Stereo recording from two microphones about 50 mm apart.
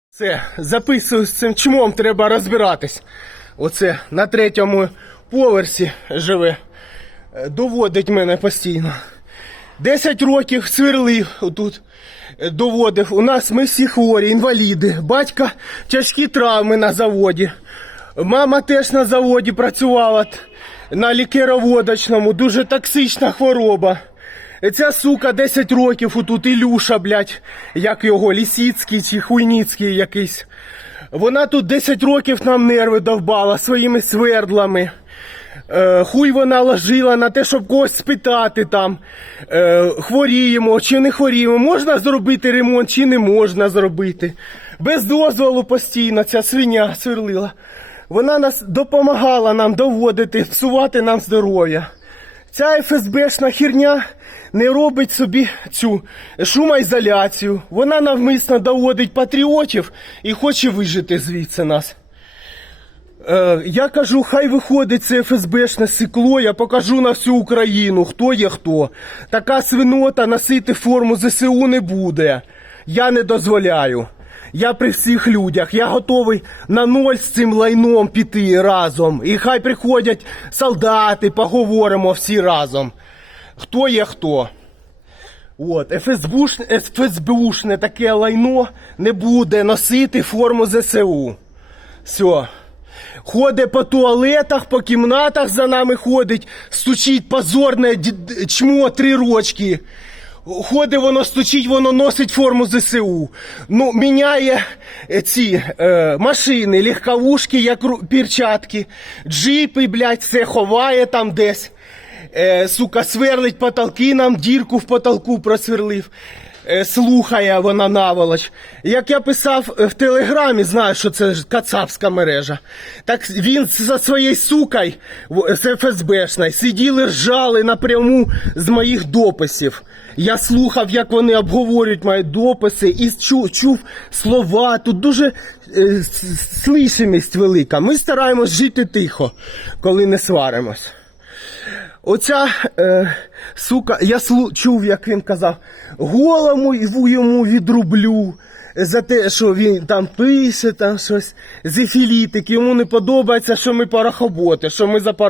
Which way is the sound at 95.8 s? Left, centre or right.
Left.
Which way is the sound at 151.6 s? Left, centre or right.
Left.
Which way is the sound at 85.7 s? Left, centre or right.
Right.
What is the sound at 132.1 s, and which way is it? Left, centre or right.
Speech, left.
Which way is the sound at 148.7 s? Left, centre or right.
Left.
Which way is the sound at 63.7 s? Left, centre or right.
Left.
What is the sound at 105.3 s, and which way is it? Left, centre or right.
A man's voice, centre.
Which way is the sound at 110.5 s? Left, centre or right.
Centre.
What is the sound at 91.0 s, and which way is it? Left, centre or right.
A man's voice, centre.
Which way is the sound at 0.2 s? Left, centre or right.
Left.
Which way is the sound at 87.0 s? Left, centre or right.
Right.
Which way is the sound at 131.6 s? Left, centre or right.
Left.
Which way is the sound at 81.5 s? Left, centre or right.
Centre.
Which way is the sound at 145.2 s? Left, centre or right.
Left.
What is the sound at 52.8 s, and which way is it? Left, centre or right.
A man's voice, left.